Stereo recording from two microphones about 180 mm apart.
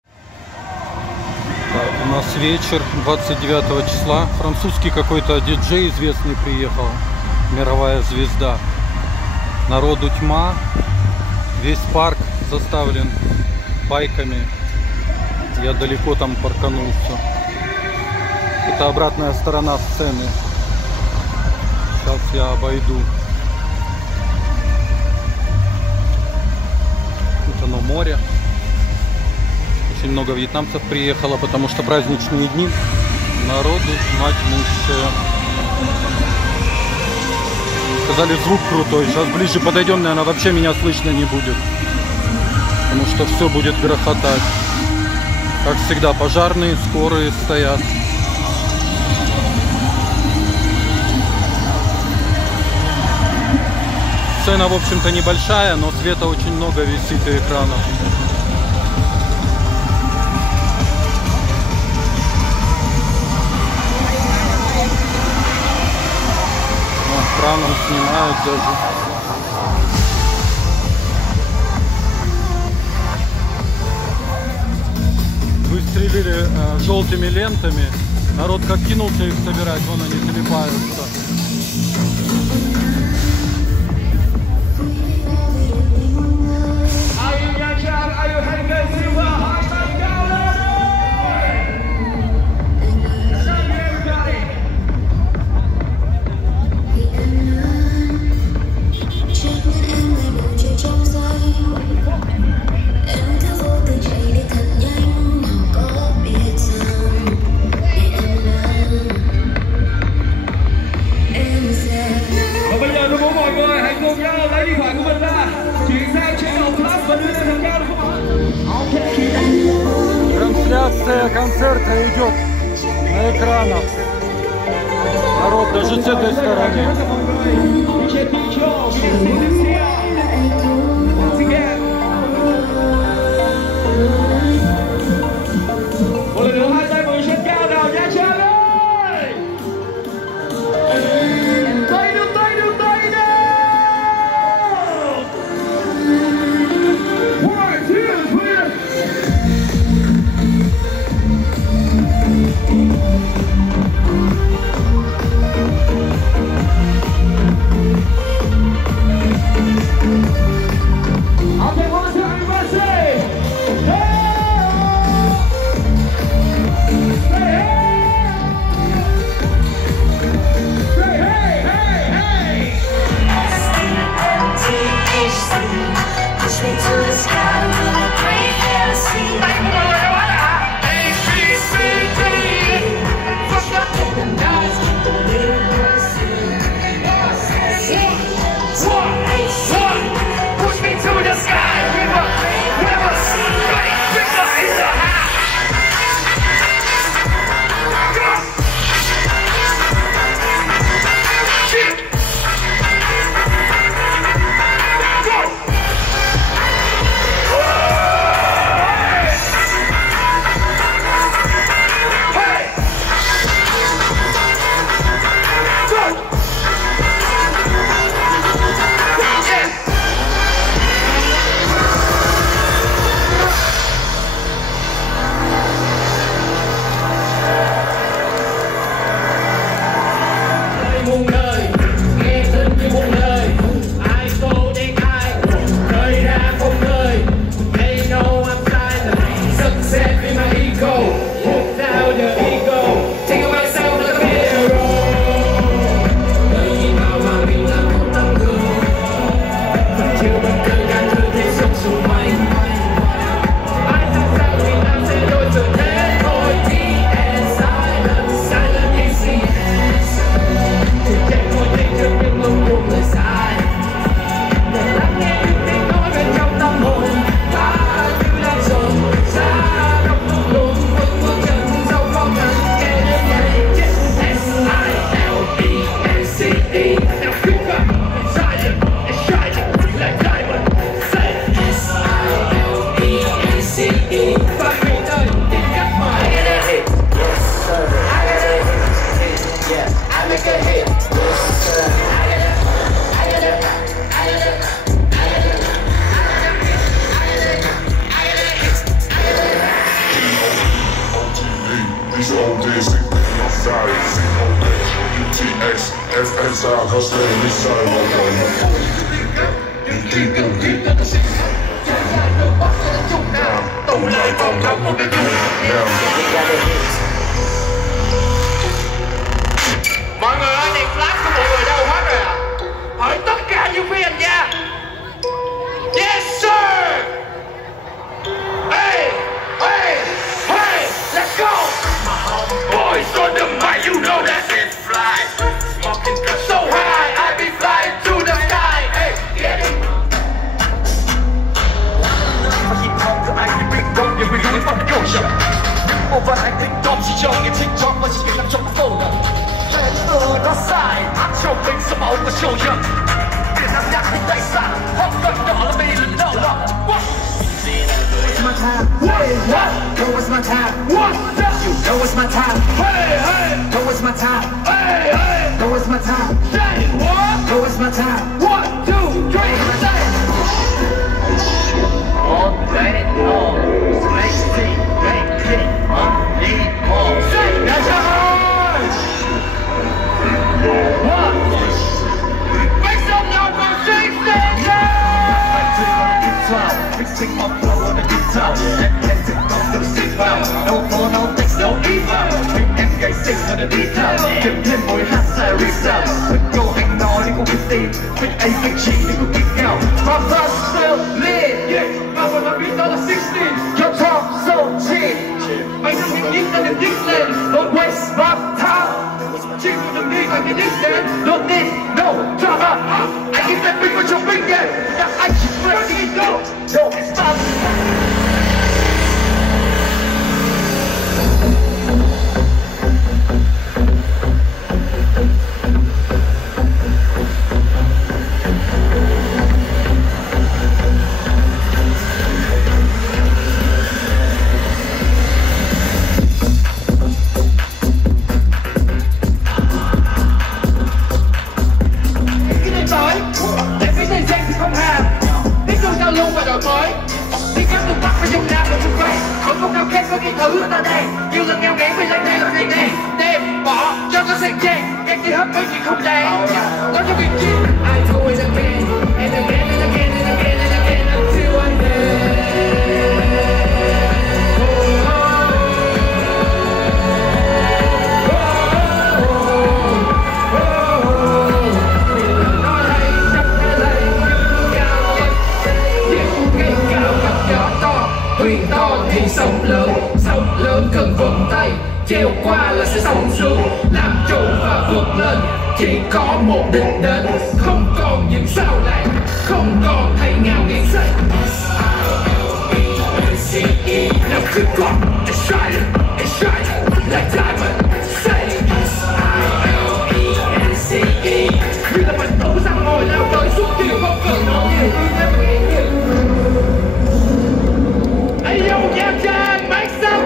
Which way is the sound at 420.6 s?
Centre (ahead or behind).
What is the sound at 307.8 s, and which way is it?
Music, 55° left (ahead or behind).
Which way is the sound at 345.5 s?
25° right (ahead or behind).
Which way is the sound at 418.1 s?
5° left (ahead or behind).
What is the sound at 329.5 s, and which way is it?
Music, centre (ahead or behind).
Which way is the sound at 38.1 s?
Centre (ahead or behind).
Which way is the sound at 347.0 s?
35° right (ahead or behind).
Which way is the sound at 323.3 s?
Centre (ahead or behind).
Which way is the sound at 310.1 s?
70° left (ahead or behind).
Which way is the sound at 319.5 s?
Centre (ahead or behind).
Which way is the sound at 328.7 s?
Centre (ahead or behind).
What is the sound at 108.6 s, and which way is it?
Music, 60° left (ahead or behind).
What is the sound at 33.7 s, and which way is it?
Speech, centre (ahead or behind).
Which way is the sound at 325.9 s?
Centre (ahead or behind).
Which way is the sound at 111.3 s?
55° left (ahead or behind).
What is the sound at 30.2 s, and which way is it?
Speech, 5° right (ahead or behind).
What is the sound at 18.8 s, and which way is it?
Speech, 15° right (ahead or behind).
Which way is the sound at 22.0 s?
10° right (ahead or behind).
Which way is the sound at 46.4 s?
5° right (ahead or behind).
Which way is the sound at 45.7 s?
Centre (ahead or behind).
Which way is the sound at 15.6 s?
5° right (ahead or behind).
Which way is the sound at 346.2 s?
15° right (ahead or behind).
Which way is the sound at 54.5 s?
5° right (ahead or behind).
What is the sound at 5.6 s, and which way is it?
Speech, 20° left (ahead or behind).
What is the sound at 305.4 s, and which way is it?
Speech, 10° left (ahead or behind).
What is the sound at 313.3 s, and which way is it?
Music, 20° left (ahead or behind).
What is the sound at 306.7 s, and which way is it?
Speech, 25° left (ahead or behind).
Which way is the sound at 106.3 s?
40° left (ahead or behind).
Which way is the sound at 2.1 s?
Centre (ahead or behind).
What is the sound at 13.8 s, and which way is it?
Speech, centre (ahead or behind).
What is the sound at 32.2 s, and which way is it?
Speech, 20° right (ahead or behind).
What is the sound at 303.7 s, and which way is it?
Speech, 20° left (ahead or behind).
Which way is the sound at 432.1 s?
Centre (ahead or behind).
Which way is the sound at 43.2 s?
Centre (ahead or behind).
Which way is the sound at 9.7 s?
Centre (ahead or behind).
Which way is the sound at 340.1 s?
40° left (ahead or behind).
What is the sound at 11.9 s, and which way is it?
Speech, 10° left (ahead or behind).